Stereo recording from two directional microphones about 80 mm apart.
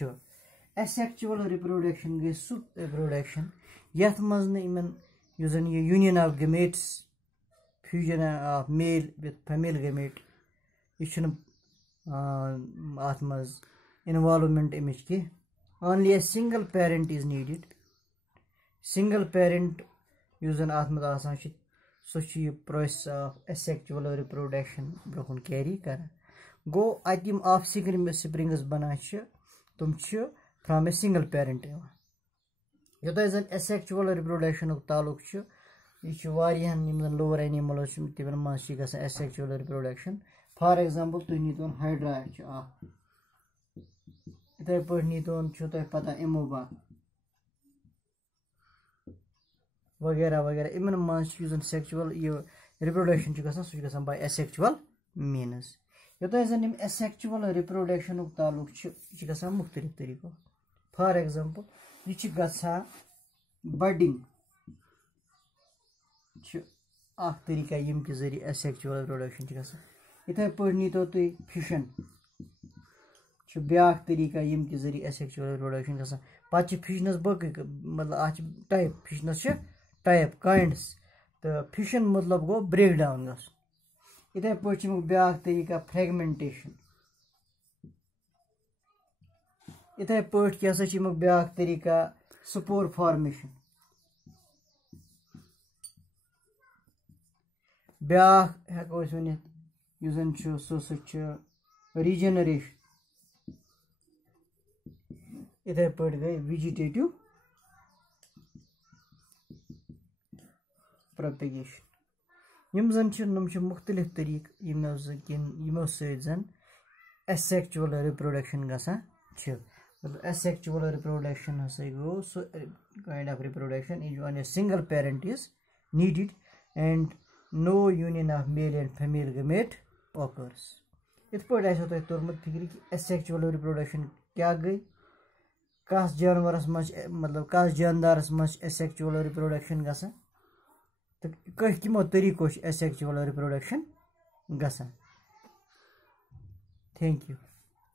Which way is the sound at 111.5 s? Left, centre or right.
Right.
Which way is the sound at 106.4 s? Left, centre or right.
Centre.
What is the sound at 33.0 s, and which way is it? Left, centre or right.
Speech, right.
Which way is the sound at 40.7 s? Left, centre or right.
Right.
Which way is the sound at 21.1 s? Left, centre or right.
Right.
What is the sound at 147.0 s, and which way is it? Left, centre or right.
Speech, right.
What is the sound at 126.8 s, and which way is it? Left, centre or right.
Speech, right.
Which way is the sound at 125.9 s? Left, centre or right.
Right.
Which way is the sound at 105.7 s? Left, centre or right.
Right.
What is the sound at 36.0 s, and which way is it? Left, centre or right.
Speech, right.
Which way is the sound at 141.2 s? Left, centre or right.
Right.